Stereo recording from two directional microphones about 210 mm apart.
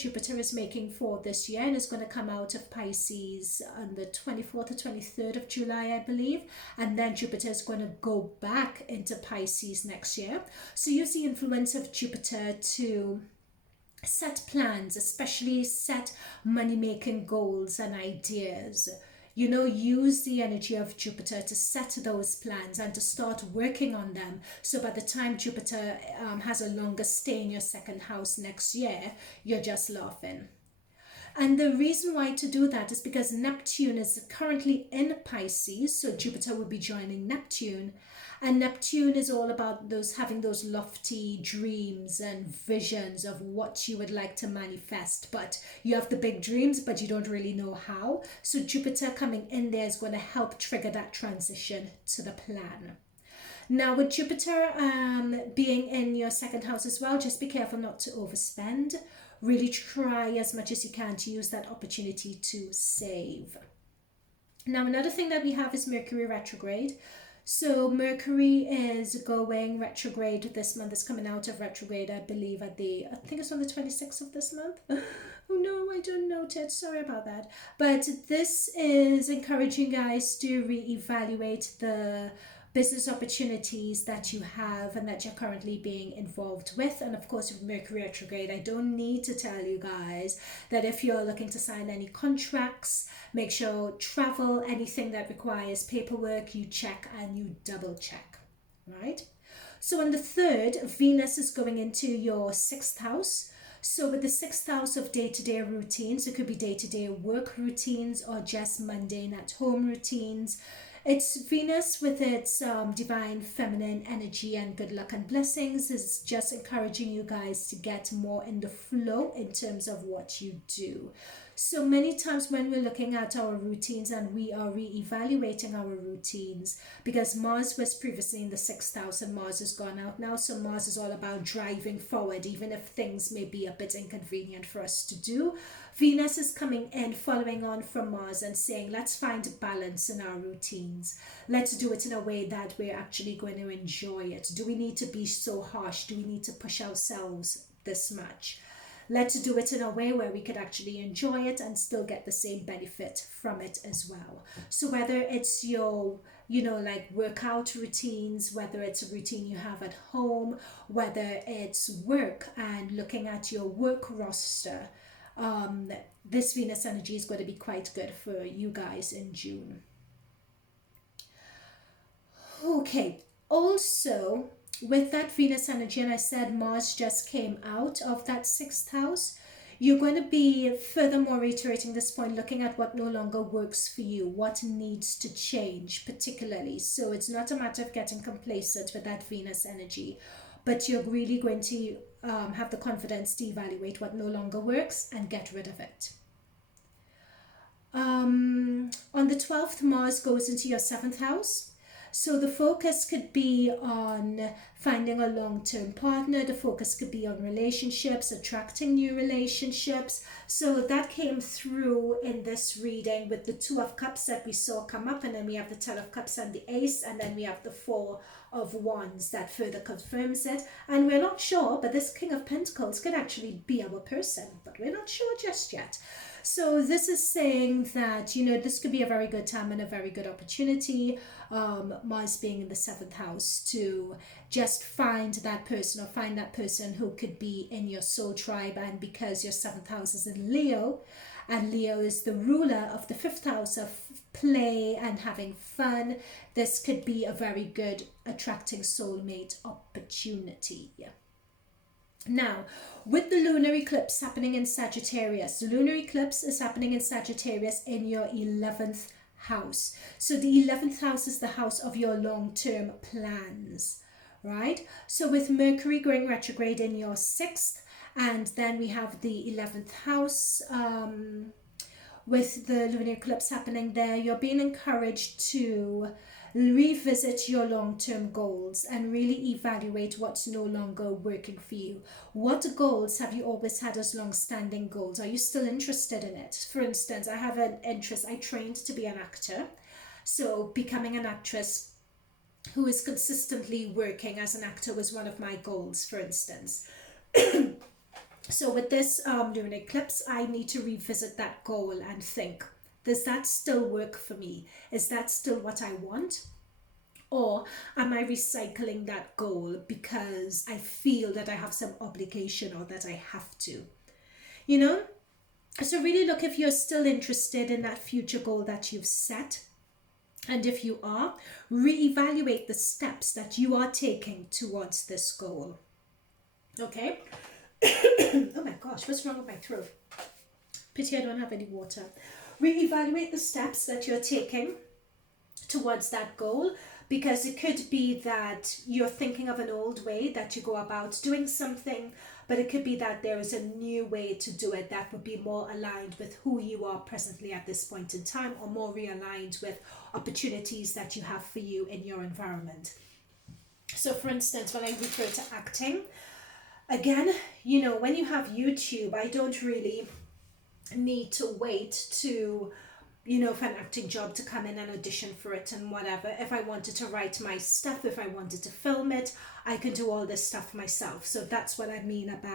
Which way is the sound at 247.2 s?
45° left (ahead or behind).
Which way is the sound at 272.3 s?
45° left (ahead or behind).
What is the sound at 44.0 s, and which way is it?
A woman's voice, 50° left (ahead or behind).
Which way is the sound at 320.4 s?
45° left (ahead or behind).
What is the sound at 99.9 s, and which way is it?
A woman's voice, 45° left (ahead or behind).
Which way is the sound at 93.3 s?
45° left (ahead or behind).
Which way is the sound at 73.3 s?
45° left (ahead or behind).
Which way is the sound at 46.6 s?
45° left (ahead or behind).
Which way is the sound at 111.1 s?
45° left (ahead or behind).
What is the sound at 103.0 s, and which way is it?
A woman's voice, 55° left (ahead or behind).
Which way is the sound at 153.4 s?
45° left (ahead or behind).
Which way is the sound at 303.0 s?
45° left (ahead or behind).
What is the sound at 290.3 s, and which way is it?
A woman's voice, 45° left (ahead or behind).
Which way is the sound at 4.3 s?
50° left (ahead or behind).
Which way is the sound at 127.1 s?
45° left (ahead or behind).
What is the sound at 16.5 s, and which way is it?
Speech, 50° left (ahead or behind).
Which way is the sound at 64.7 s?
50° left (ahead or behind).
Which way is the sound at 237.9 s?
45° left (ahead or behind).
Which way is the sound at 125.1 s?
50° left (ahead or behind).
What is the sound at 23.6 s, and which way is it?
A woman's voice, 50° left (ahead or behind).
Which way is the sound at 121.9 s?
50° left (ahead or behind).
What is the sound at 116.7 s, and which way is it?
A woman's voice, 45° left (ahead or behind).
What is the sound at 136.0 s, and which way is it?
A woman's voice, 45° left (ahead or behind).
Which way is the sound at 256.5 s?
45° left (ahead or behind).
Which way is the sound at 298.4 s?
40° left (ahead or behind).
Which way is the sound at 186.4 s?
45° left (ahead or behind).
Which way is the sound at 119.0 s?
45° left (ahead or behind).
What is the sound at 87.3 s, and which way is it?
Speech, 45° left (ahead or behind).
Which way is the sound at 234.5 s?
45° left (ahead or behind).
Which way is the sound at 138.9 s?
45° left (ahead or behind).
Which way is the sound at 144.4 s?
40° left (ahead or behind).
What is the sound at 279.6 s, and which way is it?
A woman's voice, 45° left (ahead or behind).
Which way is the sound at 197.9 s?
45° left (ahead or behind).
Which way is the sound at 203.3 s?
45° left (ahead or behind).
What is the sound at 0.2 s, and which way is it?
Speech, 45° left (ahead or behind).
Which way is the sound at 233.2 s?
55° left (ahead or behind).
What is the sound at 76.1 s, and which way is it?
Speech, 55° left (ahead or behind).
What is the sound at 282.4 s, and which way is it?
A woman's voice, 45° left (ahead or behind).